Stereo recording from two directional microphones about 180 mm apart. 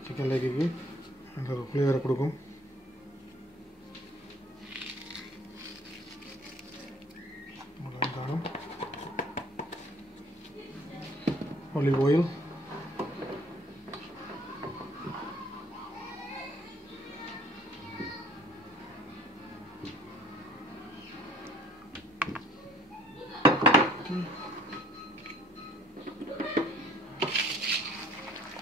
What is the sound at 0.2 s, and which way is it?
Speech, 10° left (ahead or behind).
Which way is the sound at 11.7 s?
15° left (ahead or behind).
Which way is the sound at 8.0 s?
30° left (ahead or behind).